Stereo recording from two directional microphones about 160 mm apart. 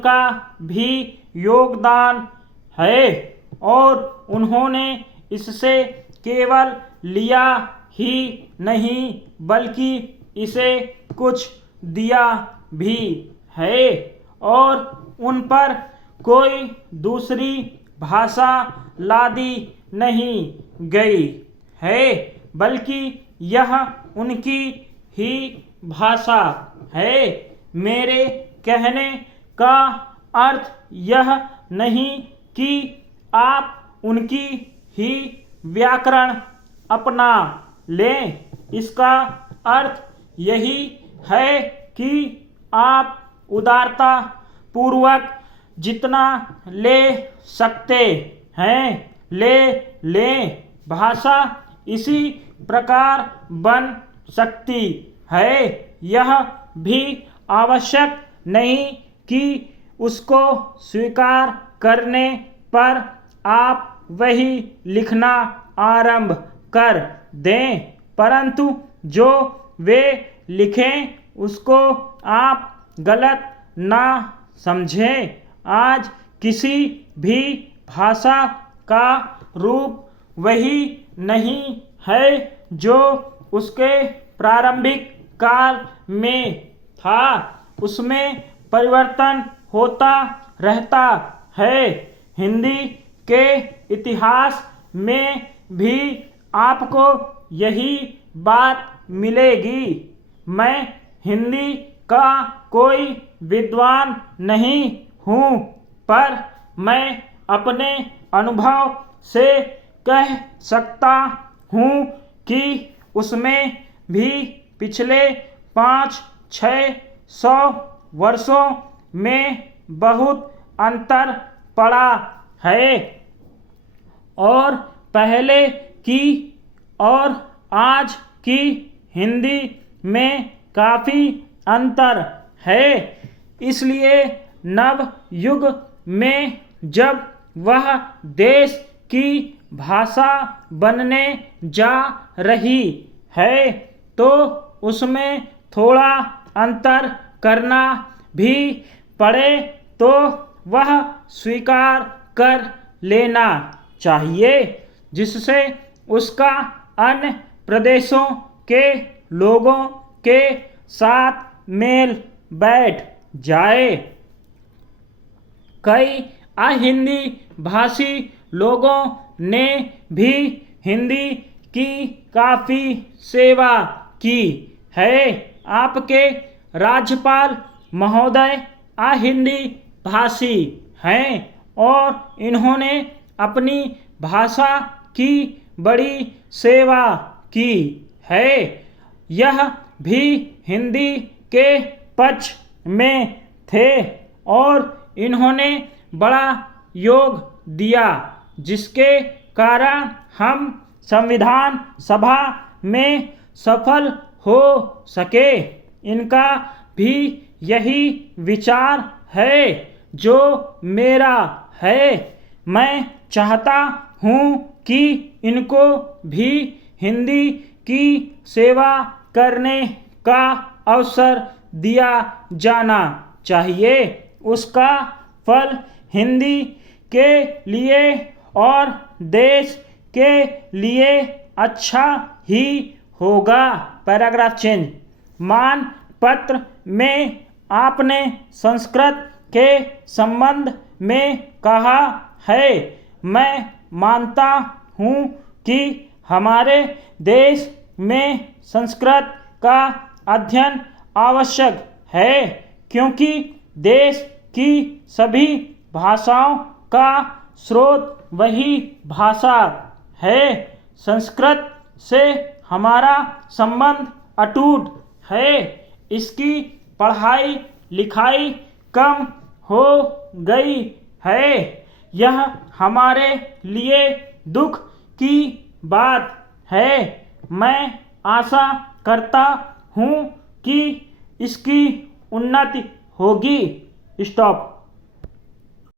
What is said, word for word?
का भी योगदान है और उन्होंने इससे केवल लिया ही नहीं बल्कि इसे कुछ दिया भी है और उन पर कोई दूसरी भाषा लादी नहीं गई है बल्कि यह उनकी ही भाषा है। मेरे कहने का अर्थ यह नहीं कि आप उनकी ही व्याकरण अपना लें, इसका अर्थ यही है कि आप उदारता पूर्वक जितना ले सकते हैं ले लें। भाषा इसी प्रकार बन सकती है, यह भी आवश्यक नहीं कि उसको स्वीकार करने पर आप वही लिखना आरंभ कर दें, परंतु जो वे लिखें उसको आप गलत ना समझें। आज किसी भी भाषा का रूप वही नहीं है जो उसके प्रारंभिक काल में था, उसमें परिवर्तन होता रहता है। हिंदी के इतिहास में भी आपको यही बात मिलेगी। मैं हिंदी का कोई विद्वान नहीं हूँ, पर मैं अपने अनुभव से कह सकता हूँ कि उसमें भी पिछले पाँच छः सौ वर्षों में बहुत अंतर पड़ा है और पहले की और आज की हिंदी में काफ़ी अंतर है। इसलिए नव युग में जब वह देश की भाषा बनने जा रही है तो उसमें थोड़ा अंतर करना भी पड़े तो वह स्वीकार कर लेना चाहिए, जिससे उसका अन्य प्रदेशों के लोगों के साथ मेल बैठ जाए। कई अहिंदी भाषी लोगों ने भी हिंदी की काफ़ी सेवा की है। आपके राज्यपाल महोदय अहिंदी भाषी हैं और इन्होंने अपनी भाषा की बड़ी सेवा की है। यह भी हिंदी के पक्ष में थे और इन्होंने बड़ा योग दिया, जिसके कारण हम संविधान सभा में सफल हो सके। इनका भी यही विचार है जो मेरा है। मैं चाहता हूँ कि इनको भी हिंदी की सेवा करने का अवसर दिया जाना चाहिए। उसका फल हिंदी के लिए और देश के लिए अच्छा ही होगा। Paragraph change. मान पत्र में आपने संस्कृत के संबंध में कहा है, मैं मानता हूँ कि हमारे देश में संस्कृत का अध्ययन आवश्यक है, क्योंकि देश की सभी भाषाओं का स्रोत वही भाषा है। संस्कृत से हमारा संबंध अटूट है। इसकी पढ़ाई लिखाई कम हो गई है। यह हमारे लिए दुख की बात है। मैं आशा करता हूँ कि इसकी उन्नति होगी। स्टॉप।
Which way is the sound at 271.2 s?
Centre (ahead or behind).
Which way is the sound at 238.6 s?
Centre (ahead or behind).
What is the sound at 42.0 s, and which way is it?
Speech, 15° left (ahead or behind).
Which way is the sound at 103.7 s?
10° left (ahead or behind).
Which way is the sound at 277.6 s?
10° left (ahead or behind).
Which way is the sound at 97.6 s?
15° left (ahead or behind).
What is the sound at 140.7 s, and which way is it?
Speech, centre (ahead or behind).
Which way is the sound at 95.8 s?
Centre (ahead or behind).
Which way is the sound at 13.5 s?
10° left (ahead or behind).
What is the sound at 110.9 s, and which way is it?
Speech, centre (ahead or behind).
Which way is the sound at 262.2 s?
Centre (ahead or behind).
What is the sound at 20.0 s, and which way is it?
A man's voice, 10° left (ahead or behind).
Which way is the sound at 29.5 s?
10° left (ahead or behind).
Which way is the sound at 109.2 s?
15° left (ahead or behind).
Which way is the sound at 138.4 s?
Centre (ahead or behind).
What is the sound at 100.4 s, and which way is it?
Speech, 15° left (ahead or behind).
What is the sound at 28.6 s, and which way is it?
Speech, centre (ahead or behind).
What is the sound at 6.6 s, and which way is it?
Speech, centre (ahead or behind).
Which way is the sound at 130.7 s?
5° left (ahead or behind).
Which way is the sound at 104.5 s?
35° left (ahead or behind).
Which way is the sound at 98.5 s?
Centre (ahead or behind).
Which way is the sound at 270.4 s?
15° left (ahead or behind).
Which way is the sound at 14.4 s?
Centre (ahead or behind).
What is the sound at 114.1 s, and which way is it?
Speech, 25° left (ahead or behind).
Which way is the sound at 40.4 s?
15° right (ahead or behind).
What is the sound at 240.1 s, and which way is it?
Speech, 5° left (ahead or behind).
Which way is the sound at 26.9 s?
20° right (ahead or behind).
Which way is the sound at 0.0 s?
10° left (ahead or behind).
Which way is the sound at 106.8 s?
5° left (ahead or behind).